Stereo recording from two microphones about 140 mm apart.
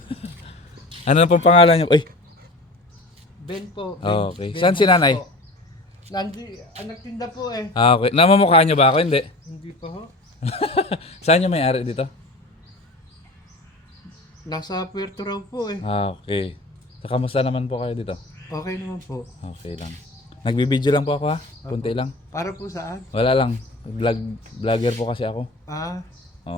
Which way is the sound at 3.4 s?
40° left (ahead or behind).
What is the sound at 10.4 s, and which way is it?
A man's voice, 45° left (ahead or behind).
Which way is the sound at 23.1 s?
40° left (ahead or behind).